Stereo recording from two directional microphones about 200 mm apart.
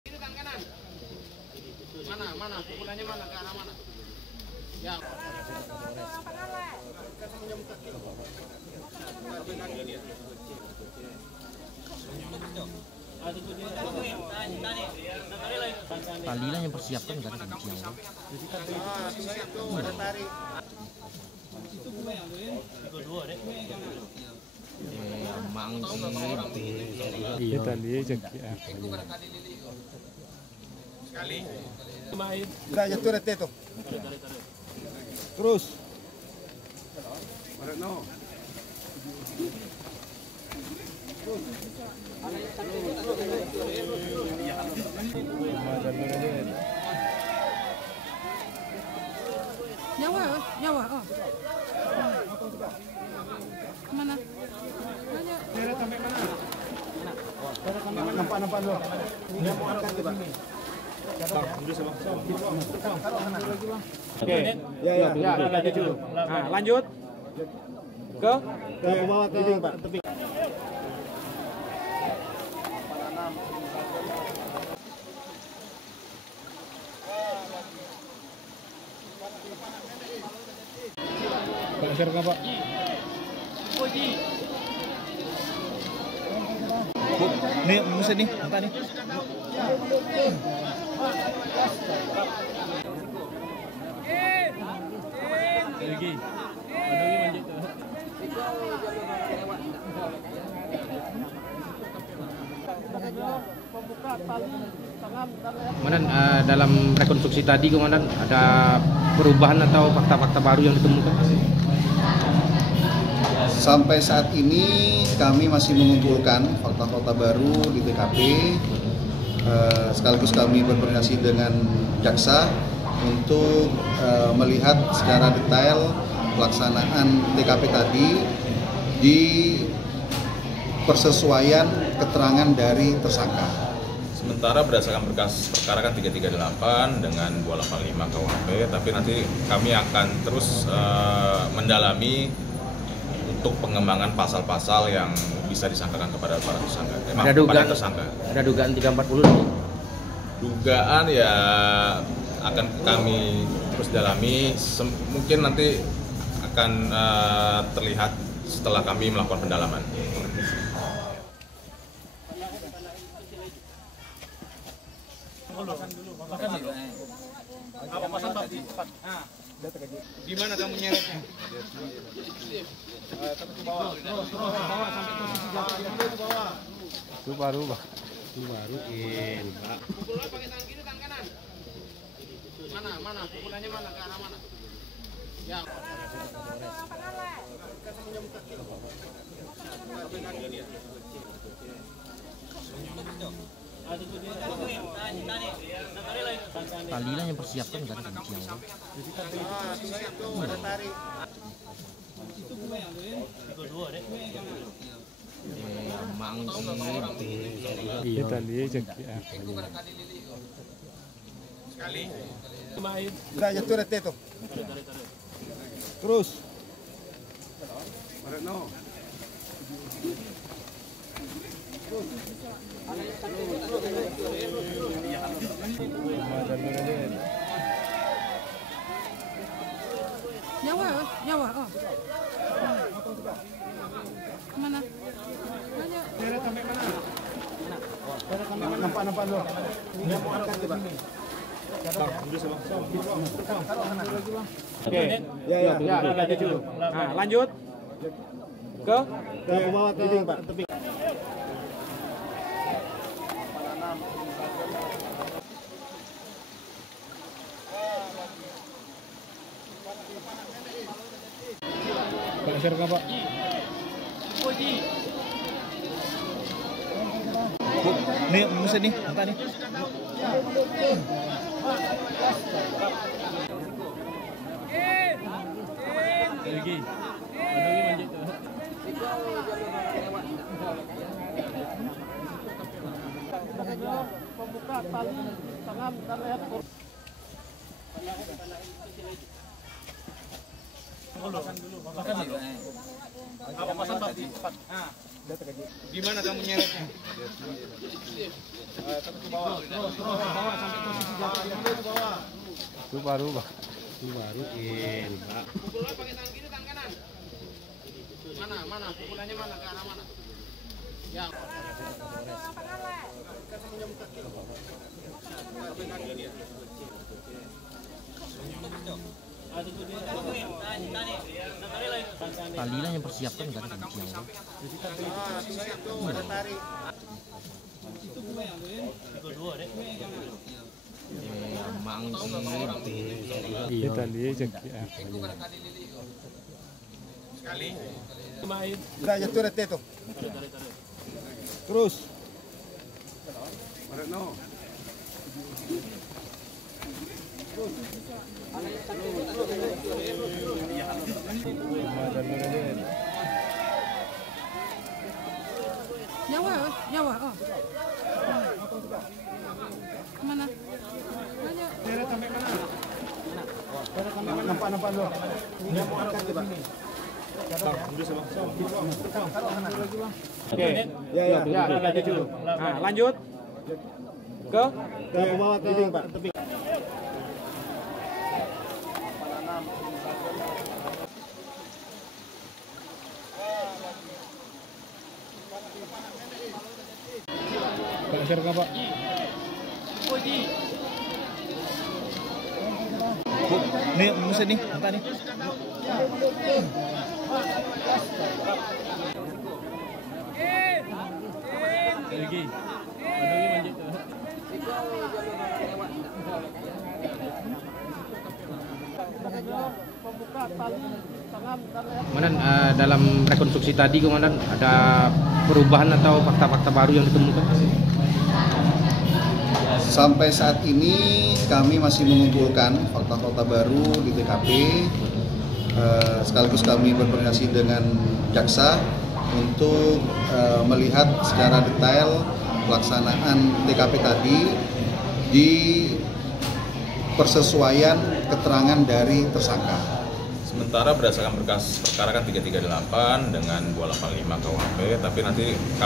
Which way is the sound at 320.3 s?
5° left (ahead or behind).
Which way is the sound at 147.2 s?
25° right (ahead or behind).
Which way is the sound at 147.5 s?
5° right (ahead or behind).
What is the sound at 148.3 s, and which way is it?
Speech, 20° right (ahead or behind).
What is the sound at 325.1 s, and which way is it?
Speech, 5° left (ahead or behind).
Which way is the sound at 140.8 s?
Centre (ahead or behind).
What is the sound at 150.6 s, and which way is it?
Speech, 5° right (ahead or behind).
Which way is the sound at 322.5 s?
Centre (ahead or behind).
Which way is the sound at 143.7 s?
Centre (ahead or behind).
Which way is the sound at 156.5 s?
Centre (ahead or behind).